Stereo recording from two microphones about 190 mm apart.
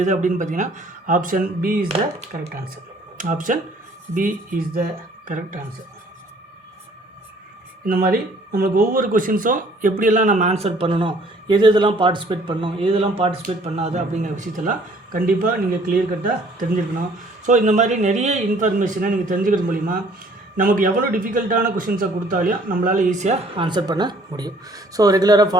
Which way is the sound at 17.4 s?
40° right (ahead or behind).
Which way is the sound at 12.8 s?
30° right (ahead or behind).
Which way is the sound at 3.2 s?
45° right (ahead or behind).